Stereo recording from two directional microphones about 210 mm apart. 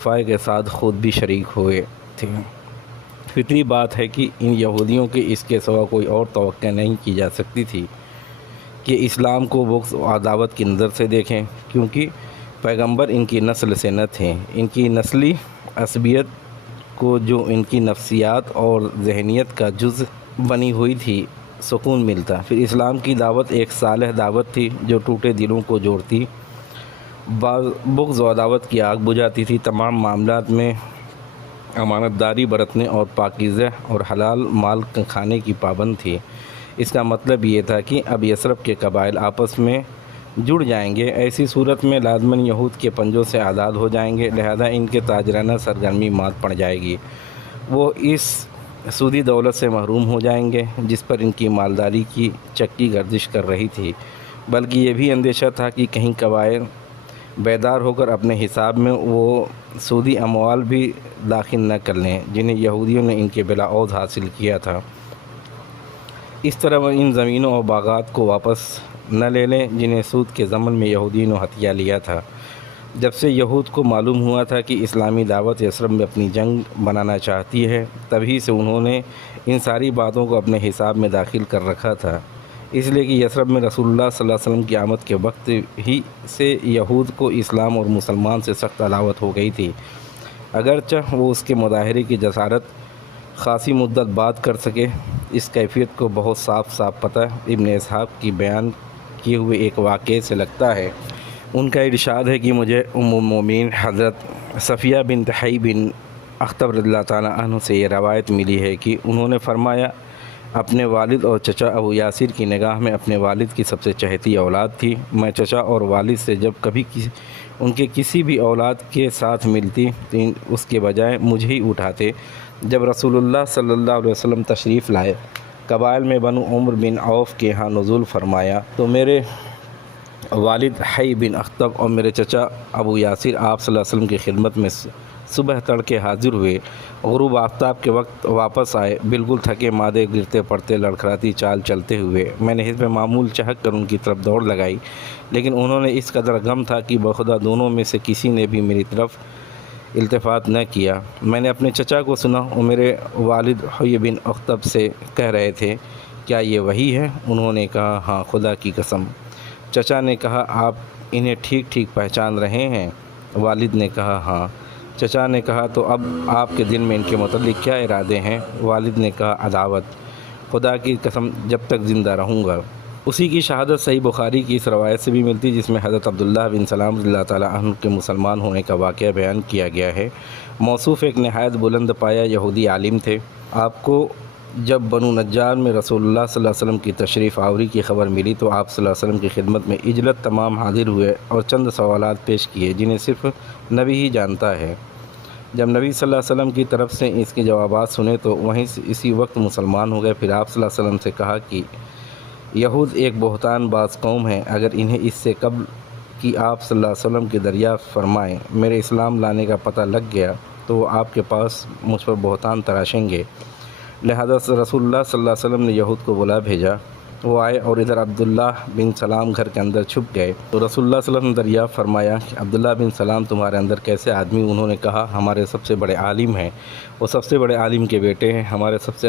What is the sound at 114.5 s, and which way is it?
Speech, 50° left (ahead or behind).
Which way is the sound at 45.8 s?
50° left (ahead or behind).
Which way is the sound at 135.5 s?
45° left (ahead or behind).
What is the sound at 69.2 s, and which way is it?
Speech, 45° left (ahead or behind).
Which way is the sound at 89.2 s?
55° left (ahead or behind).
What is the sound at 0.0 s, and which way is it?
Speech, 50° left (ahead or behind).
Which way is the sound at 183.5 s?
40° left (ahead or behind).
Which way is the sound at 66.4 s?
45° left (ahead or behind).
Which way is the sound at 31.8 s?
50° left (ahead or behind).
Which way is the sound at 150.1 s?
45° left (ahead or behind).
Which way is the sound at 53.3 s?
50° left (ahead or behind).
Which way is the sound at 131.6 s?
50° left (ahead or behind).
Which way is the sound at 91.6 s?
40° left (ahead or behind).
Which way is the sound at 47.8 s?
50° left (ahead or behind).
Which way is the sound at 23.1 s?
50° left (ahead or behind).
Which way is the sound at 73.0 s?
45° left (ahead or behind).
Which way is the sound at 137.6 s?
50° left (ahead or behind).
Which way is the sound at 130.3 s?
30° left (ahead or behind).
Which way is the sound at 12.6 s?
45° left (ahead or behind).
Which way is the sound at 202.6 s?
40° left (ahead or behind).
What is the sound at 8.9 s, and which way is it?
Speech, 45° left (ahead or behind).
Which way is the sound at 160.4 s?
45° left (ahead or behind).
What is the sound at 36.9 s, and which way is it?
Speech, 45° left (ahead or behind).